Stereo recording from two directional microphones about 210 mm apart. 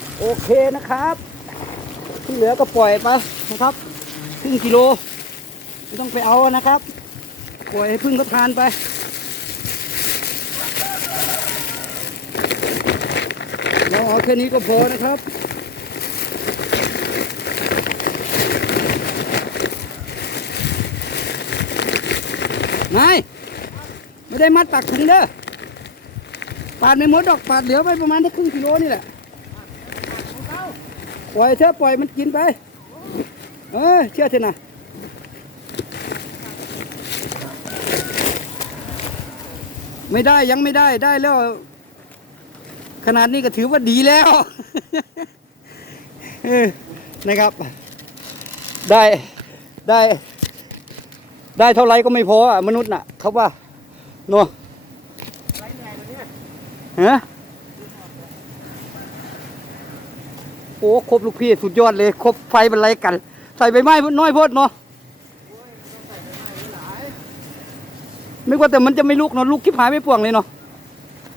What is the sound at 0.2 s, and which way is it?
Speech, 5° right (ahead or behind).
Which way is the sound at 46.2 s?
40° left (ahead or behind).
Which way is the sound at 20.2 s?
50° left (ahead or behind).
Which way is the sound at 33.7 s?
45° left (ahead or behind).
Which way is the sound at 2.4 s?
15° left (ahead or behind).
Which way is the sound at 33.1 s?
50° left (ahead or behind).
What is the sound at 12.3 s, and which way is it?
Crumpling, 55° left (ahead or behind).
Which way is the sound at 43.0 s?
45° left (ahead or behind).